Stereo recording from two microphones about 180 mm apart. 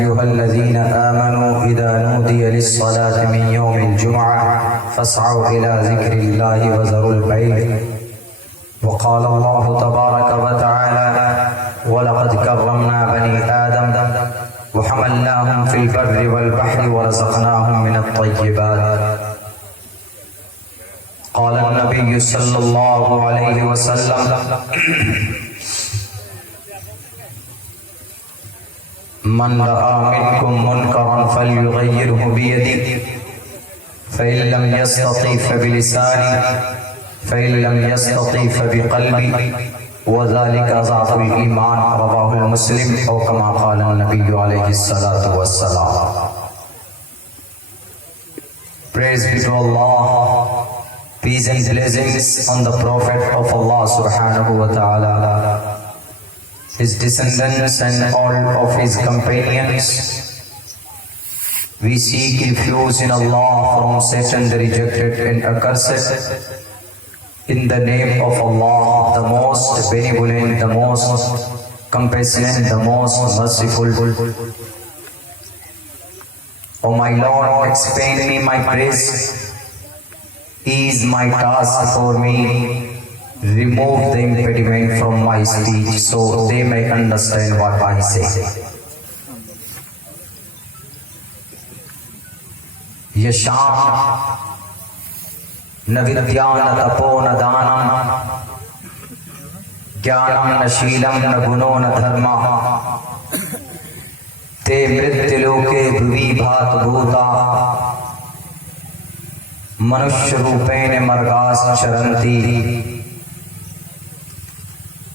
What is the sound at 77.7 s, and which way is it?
A man's voice, 40° right (ahead or behind).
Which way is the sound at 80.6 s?
40° right (ahead or behind).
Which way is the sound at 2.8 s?
40° right (ahead or behind).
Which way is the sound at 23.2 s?
40° right (ahead or behind).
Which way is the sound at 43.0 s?
40° right (ahead or behind).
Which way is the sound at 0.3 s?
40° right (ahead or behind).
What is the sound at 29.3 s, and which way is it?
A man's voice, 40° right (ahead or behind).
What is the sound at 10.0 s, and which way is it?
Music, 40° right (ahead or behind).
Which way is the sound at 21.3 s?
40° right (ahead or behind).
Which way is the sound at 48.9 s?
40° right (ahead or behind).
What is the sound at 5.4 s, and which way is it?
A man's voice, 40° right (ahead or behind).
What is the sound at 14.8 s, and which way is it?
A man's voice, 40° right (ahead or behind).